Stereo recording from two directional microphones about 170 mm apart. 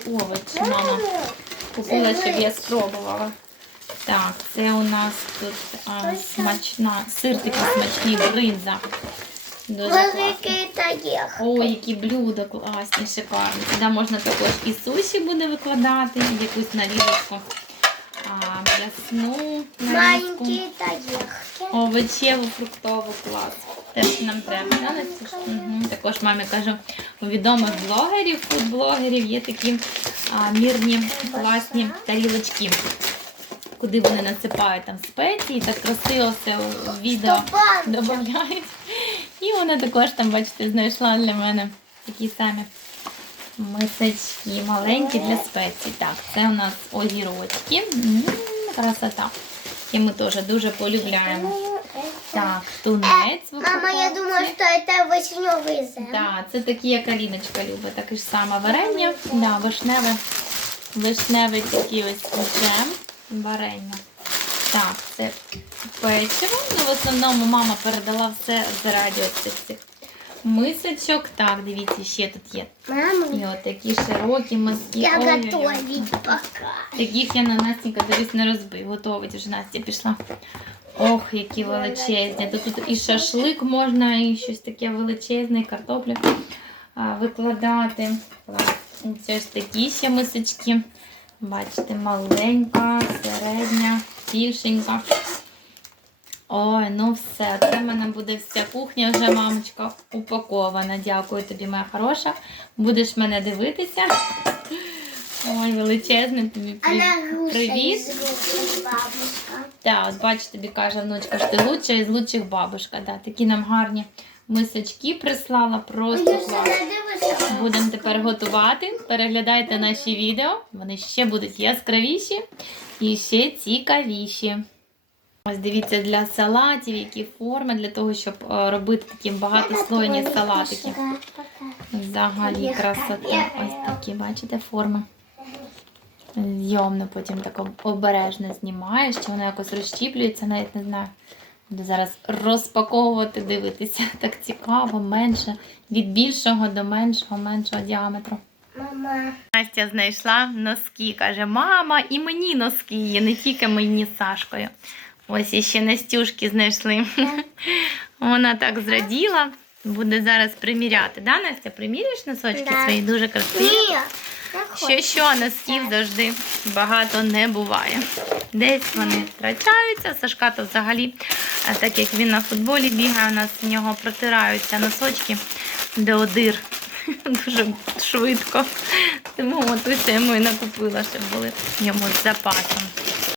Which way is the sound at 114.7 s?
30° left (ahead or behind).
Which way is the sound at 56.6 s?
35° left (ahead or behind).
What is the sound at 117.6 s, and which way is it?
Speech, 35° left (ahead or behind).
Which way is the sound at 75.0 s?
55° left (ahead or behind).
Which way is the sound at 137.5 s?
30° left (ahead or behind).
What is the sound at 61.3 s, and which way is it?
Speech, 35° left (ahead or behind).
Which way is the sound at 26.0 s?
40° left (ahead or behind).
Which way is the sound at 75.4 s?
30° left (ahead or behind).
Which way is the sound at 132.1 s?
35° left (ahead or behind).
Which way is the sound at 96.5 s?
35° left (ahead or behind).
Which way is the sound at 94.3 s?
30° left (ahead or behind).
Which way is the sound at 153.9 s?
10° right (ahead or behind).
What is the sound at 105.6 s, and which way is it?
Speech, 35° left (ahead or behind).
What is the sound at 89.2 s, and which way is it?
Speech, 35° left (ahead or behind).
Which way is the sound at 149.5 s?
10° right (ahead or behind).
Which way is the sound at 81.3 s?
30° left (ahead or behind).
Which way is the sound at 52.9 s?
35° left (ahead or behind).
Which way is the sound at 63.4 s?
35° left (ahead or behind).